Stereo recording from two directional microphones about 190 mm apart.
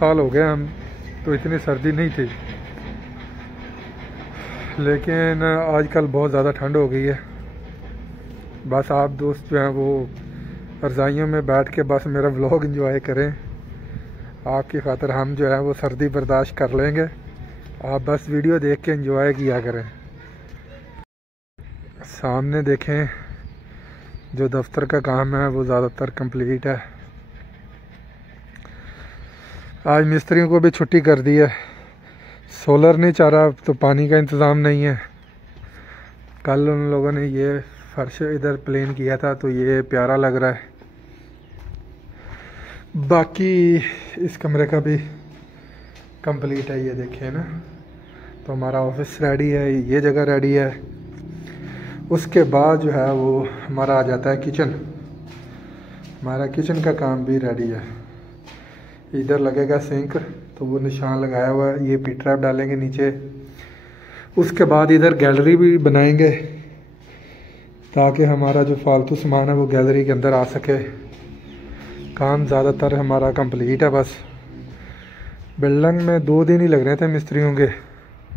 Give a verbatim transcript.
साल हो गए हम तो इतनी सर्दी नहीं थी, लेकिन आजकल बहुत ज़्यादा ठंड हो गई है। बस आप दोस्त जो हैं वो रज़ाइयों में बैठ के बस मेरा व्लॉग एंजॉय करें। आपकी खातिर हम जो है वो सर्दी बर्दाश्त कर लेंगे, आप बस वीडियो देख के एंजॉय किया करें। सामने देखें जो दफ्तर का काम है वो ज़्यादातर कंप्लीट है। आज मिस्त्रियों को भी छुट्टी कर दी है, सोलर नहीं चल रहा तो पानी का इंतज़ाम नहीं है। कल उन लोगों ने ये फर्श इधर प्लेन किया था तो ये प्यारा लग रहा है। बाकी इस कमरे का भी कंप्लीट है, ये देखें ना। तो हमारा ऑफिस रेडी है, ये जगह रेडी है। उसके बाद जो है वो हमारा आ जाता है किचन। हमारा किचन का काम भी रेडी है। इधर लगेगा सिंक, तो वो निशान लगाया हुआ है, ये पी ट्रैप डालेंगे नीचे। उसके बाद इधर गैलरी भी बनाएंगे ताकि हमारा जो फालतू सामान है वो गैलरी के अंदर आ सके। काम ज़्यादातर हमारा कंप्लीट है। बस बिल्डिंग में दो दिन ही लग रहे थे मिस्त्रियों के,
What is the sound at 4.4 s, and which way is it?
Speech, 5° left (ahead or behind).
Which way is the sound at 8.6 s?
10° left (ahead or behind).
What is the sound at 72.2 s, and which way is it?
A man's voice, 15° left (ahead or behind).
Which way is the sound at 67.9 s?
45° left (ahead or behind).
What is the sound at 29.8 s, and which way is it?
Speech, 10° left (ahead or behind).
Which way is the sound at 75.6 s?
25° left (ahead or behind).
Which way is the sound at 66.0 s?
55° left (ahead or behind).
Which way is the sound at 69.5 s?
35° left (ahead or behind).